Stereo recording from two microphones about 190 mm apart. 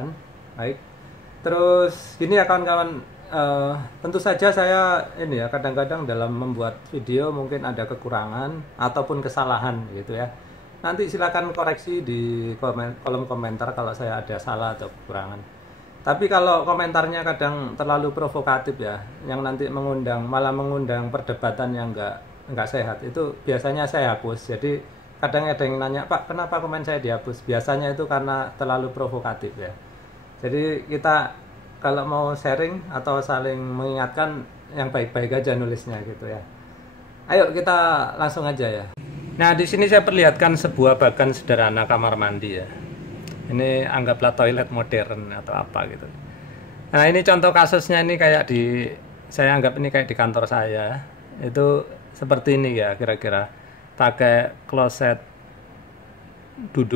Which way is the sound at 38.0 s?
20° left (ahead or behind).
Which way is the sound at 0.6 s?
15° left (ahead or behind).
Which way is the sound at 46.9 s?
50° left (ahead or behind).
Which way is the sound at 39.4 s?
50° left (ahead or behind).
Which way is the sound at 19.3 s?
20° left (ahead or behind).